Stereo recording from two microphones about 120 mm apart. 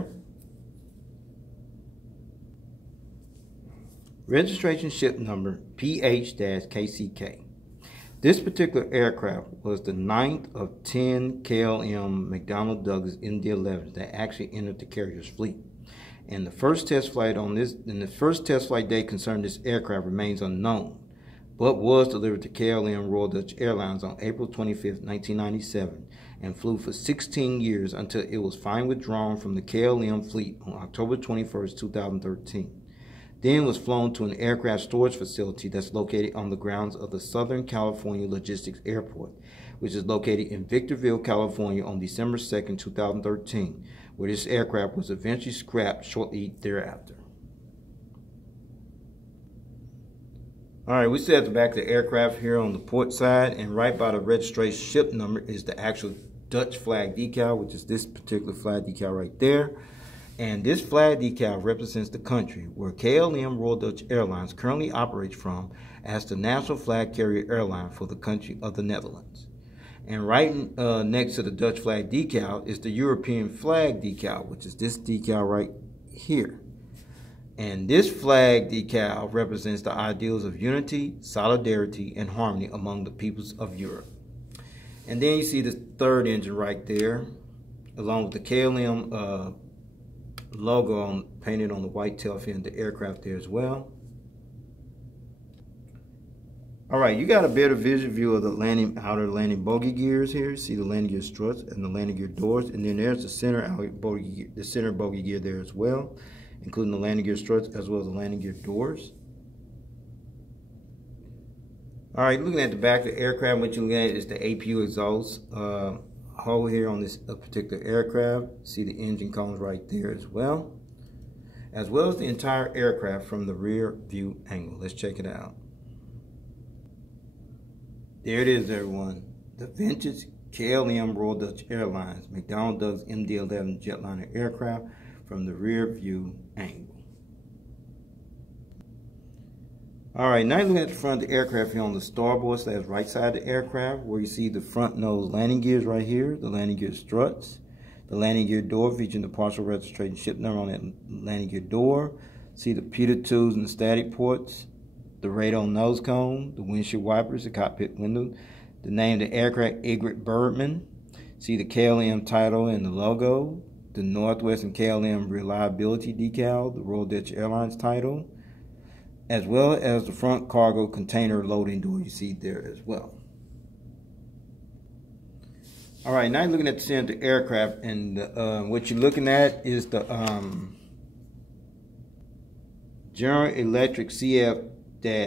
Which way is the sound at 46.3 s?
5° right (ahead or behind).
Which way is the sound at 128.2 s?
5° right (ahead or behind).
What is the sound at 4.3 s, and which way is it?
Speech, 5° right (ahead or behind).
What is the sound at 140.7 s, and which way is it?
Speech, 20° right (ahead or behind).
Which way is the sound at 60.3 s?
5° left (ahead or behind).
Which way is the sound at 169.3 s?
25° right (ahead or behind).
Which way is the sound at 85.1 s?
15° right (ahead or behind).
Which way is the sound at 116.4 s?
25° right (ahead or behind).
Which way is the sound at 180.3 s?
5° left (ahead or behind).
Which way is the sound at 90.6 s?
10° right (ahead or behind).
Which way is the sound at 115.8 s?
10° right (ahead or behind).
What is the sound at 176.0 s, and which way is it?
Speech, 10° right (ahead or behind).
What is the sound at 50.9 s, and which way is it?
Speech, 5° right (ahead or behind).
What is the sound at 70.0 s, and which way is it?
A man's voice, 10° right (ahead or behind).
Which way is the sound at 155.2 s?
10° right (ahead or behind).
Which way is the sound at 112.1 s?
Centre (ahead or behind).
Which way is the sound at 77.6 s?
Centre (ahead or behind).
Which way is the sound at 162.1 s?
15° right (ahead or behind).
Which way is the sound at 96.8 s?
10° right (ahead or behind).